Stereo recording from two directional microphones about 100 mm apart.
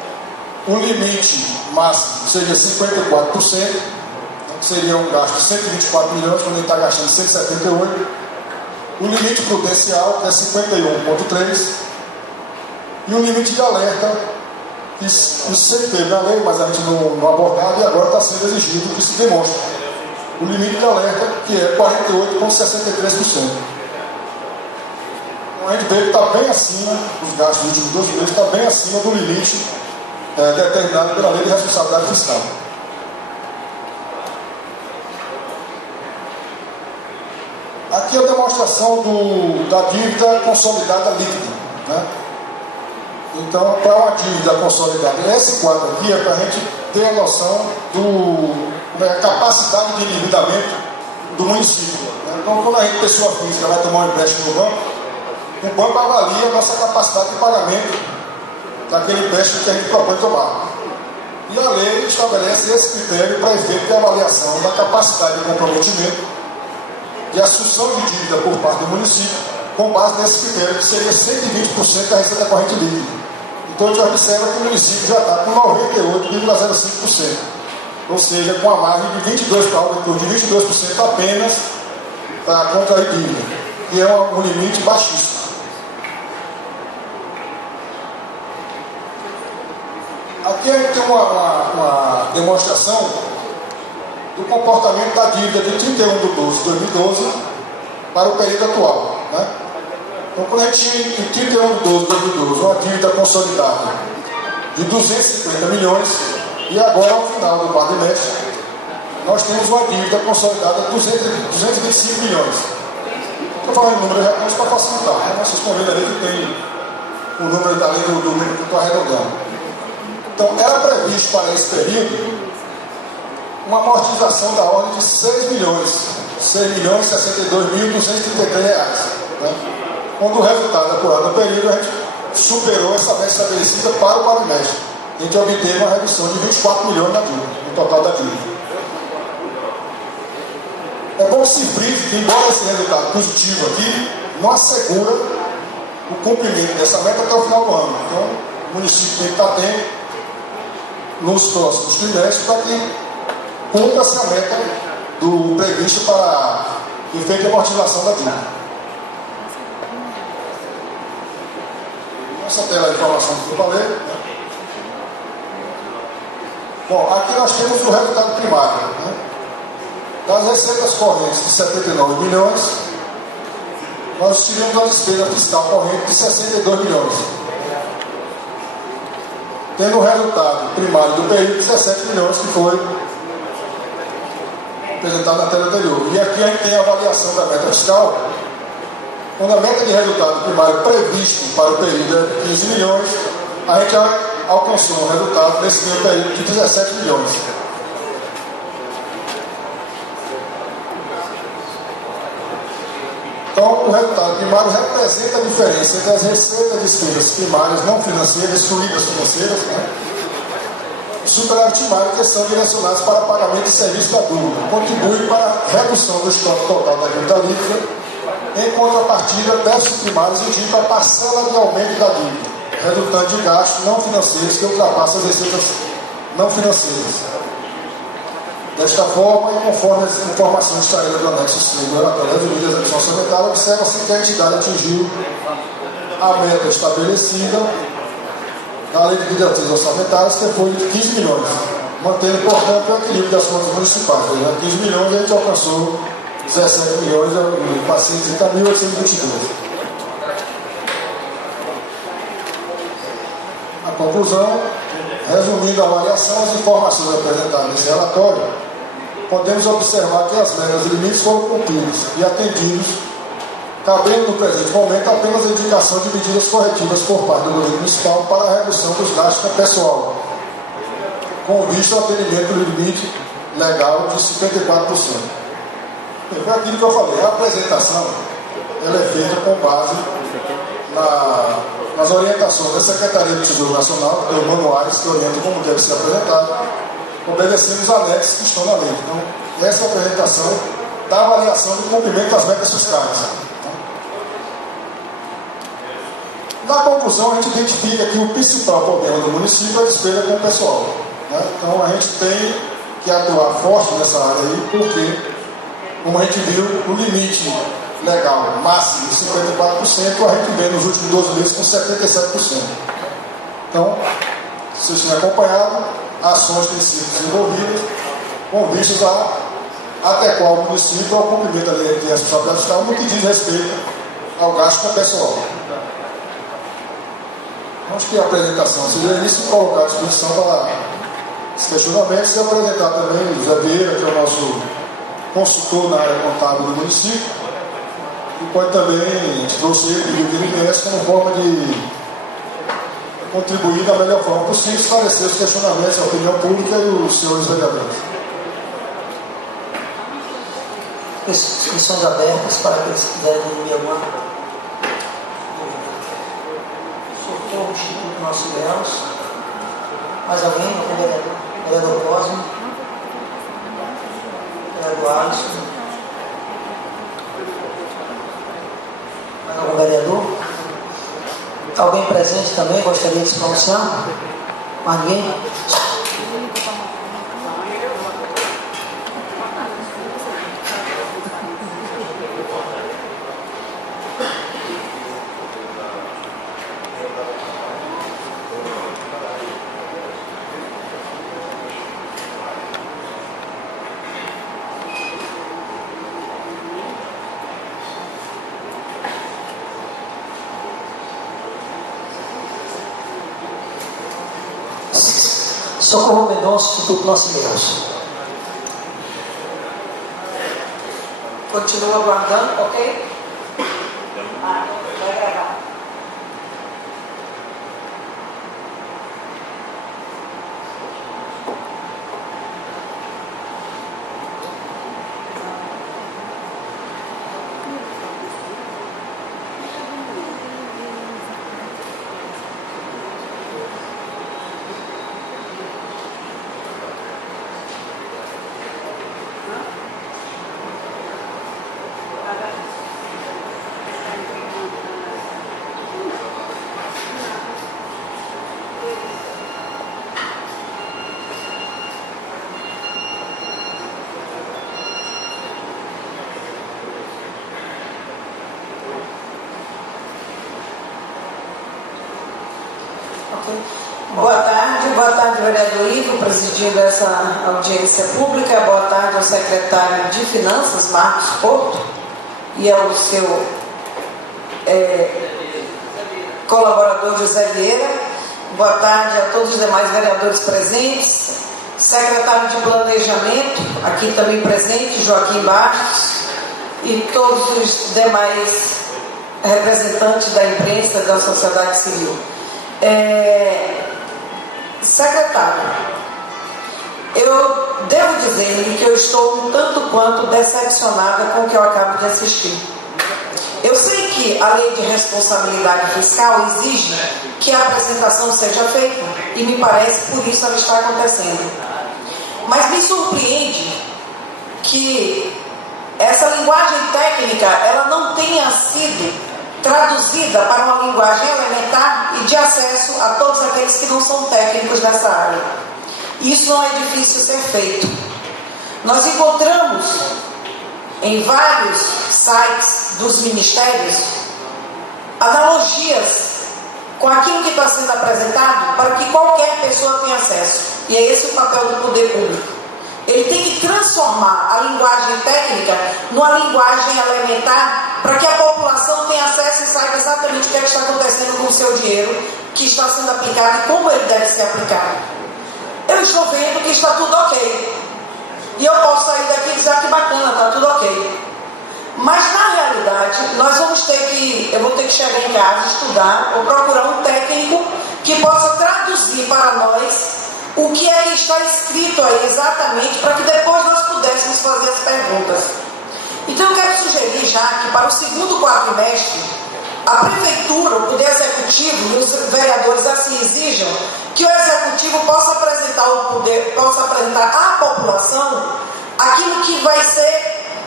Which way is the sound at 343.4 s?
15° right (ahead or behind).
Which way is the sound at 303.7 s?
15° right (ahead or behind).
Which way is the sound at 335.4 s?
15° right (ahead or behind).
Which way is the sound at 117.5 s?
15° right (ahead or behind).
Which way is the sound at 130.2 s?
15° right (ahead or behind).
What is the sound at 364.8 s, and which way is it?
A man's voice, 15° right (ahead or behind).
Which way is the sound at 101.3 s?
15° right (ahead or behind).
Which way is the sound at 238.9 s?
15° right (ahead or behind).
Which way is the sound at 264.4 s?
15° right (ahead or behind).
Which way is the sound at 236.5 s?
15° right (ahead or behind).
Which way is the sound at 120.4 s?
15° right (ahead or behind).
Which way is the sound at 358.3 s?
15° right (ahead or behind).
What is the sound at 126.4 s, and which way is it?
Speech, 15° right (ahead or behind).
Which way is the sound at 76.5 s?
15° right (ahead or behind).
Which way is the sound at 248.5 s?
15° right (ahead or behind).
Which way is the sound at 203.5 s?
15° right (ahead or behind).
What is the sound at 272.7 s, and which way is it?
Speech, 15° right (ahead or behind).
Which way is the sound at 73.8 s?
15° right (ahead or behind).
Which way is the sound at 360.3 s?
15° right (ahead or behind).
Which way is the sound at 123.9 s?
15° right (ahead or behind).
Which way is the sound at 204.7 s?
15° right (ahead or behind).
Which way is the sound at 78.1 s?
15° left (ahead or behind).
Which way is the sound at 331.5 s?
15° right (ahead or behind).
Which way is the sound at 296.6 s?
15° right (ahead or behind).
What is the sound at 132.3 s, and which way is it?
Speech, 15° right (ahead or behind).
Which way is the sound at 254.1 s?
15° right (ahead or behind).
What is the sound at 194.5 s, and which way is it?
Speech, 15° right (ahead or behind).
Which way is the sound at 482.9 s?
15° right (ahead or behind).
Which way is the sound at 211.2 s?
15° right (ahead or behind).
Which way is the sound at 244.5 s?
15° right (ahead or behind).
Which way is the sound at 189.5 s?
15° right (ahead or behind).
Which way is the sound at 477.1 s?
15° right (ahead or behind).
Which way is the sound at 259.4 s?
15° right (ahead or behind).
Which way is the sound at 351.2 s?
15° right (ahead or behind).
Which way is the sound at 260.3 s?
15° right (ahead or behind).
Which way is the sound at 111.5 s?
15° right (ahead or behind).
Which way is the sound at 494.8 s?
15° right (ahead or behind).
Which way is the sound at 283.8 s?
15° right (ahead or behind).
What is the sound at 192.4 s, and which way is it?
Speech, 15° right (ahead or behind).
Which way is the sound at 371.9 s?
15° right (ahead or behind).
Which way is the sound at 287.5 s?
15° right (ahead or behind).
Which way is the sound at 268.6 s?
15° right (ahead or behind).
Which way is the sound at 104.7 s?
15° right (ahead or behind).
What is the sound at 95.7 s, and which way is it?
Speech, 15° right (ahead or behind).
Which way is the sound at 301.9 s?
15° right (ahead or behind).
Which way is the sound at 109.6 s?
15° right (ahead or behind).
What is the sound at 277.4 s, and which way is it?
Speech, 15° right (ahead or behind).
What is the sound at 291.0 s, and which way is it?
Speech, 15° right (ahead or behind).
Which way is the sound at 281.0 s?
15° right (ahead or behind).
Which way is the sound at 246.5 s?
15° right (ahead or behind).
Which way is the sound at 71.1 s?
15° right (ahead or behind).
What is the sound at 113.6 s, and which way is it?
Speech, 15° right (ahead or behind).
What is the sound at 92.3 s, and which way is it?
A man's voice, 15° right (ahead or behind).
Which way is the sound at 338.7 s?
15° right (ahead or behind).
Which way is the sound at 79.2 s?
15° right (ahead or behind).